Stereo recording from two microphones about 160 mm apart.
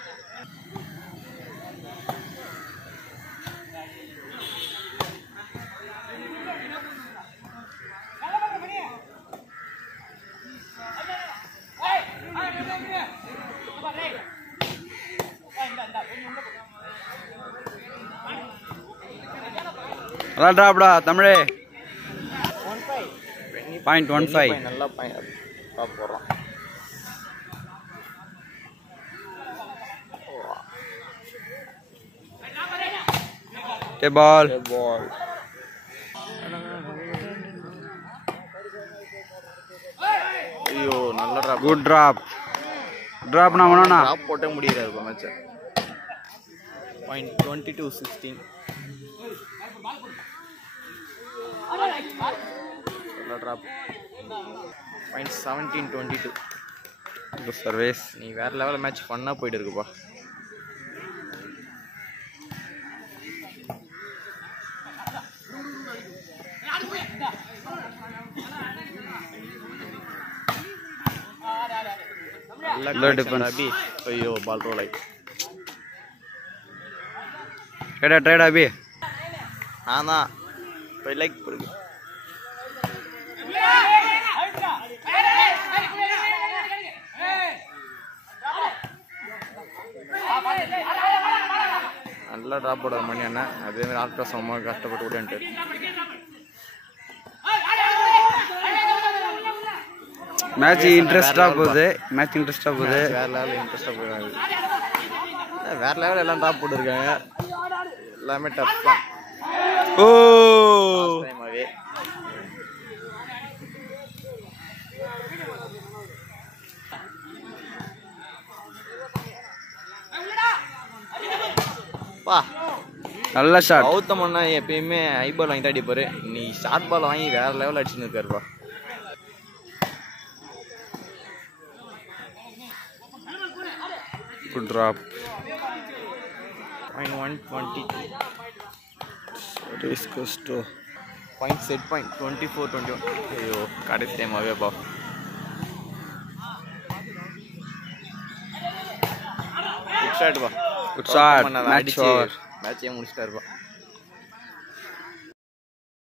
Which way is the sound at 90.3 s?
Centre (ahead or behind).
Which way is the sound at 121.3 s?
10° right (ahead or behind).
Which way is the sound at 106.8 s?
30° right (ahead or behind).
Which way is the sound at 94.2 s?
10° right (ahead or behind).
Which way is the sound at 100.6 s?
5° right (ahead or behind).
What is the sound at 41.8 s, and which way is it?
Speech, 5° right (ahead or behind).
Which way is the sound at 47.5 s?
25° right (ahead or behind).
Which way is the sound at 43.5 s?
5° right (ahead or behind).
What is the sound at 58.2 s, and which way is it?
A man's voice, 30° right (ahead or behind).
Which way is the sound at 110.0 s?
5° right (ahead or behind).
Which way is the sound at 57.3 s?
Centre (ahead or behind).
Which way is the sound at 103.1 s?
30° right (ahead or behind).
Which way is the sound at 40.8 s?
30° right (ahead or behind).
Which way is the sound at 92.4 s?
30° right (ahead or behind).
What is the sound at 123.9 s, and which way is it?
Speech, 35° right (ahead or behind).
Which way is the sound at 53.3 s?
20° right (ahead or behind).